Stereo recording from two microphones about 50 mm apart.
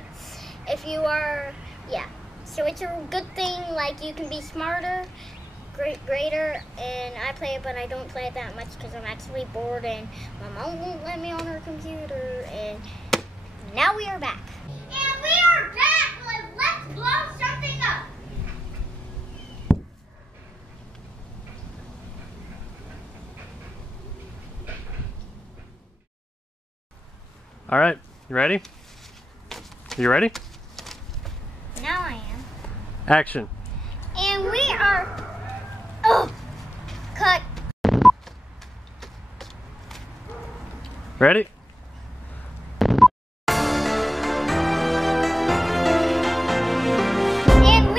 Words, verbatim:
If you are, yeah. So it's a good thing, like you can be smarter, great, greater, and I play it, but I don't play it that much because I'm actually bored and my mom won't let me on her computer, and now we are back. And we are back! Let's blow something up! All right, you ready? You ready? Now I am. Action. And we are, oh, cut. Ready? And we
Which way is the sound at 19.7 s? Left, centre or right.
Centre.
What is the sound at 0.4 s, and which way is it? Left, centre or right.
A child's voice, centre.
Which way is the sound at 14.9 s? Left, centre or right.
Right.